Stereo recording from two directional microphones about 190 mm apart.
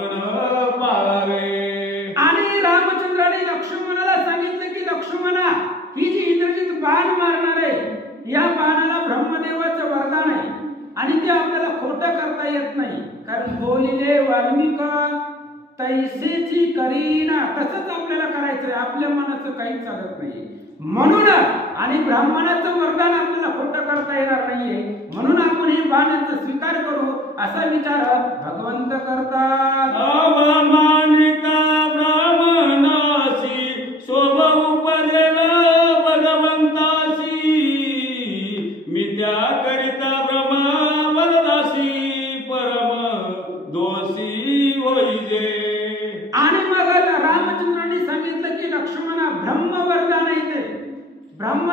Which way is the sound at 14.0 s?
15° right (ahead or behind).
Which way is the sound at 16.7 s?
15° right (ahead or behind).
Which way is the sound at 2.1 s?
15° right (ahead or behind).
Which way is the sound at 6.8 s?
15° right (ahead or behind).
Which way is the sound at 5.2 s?
15° right (ahead or behind).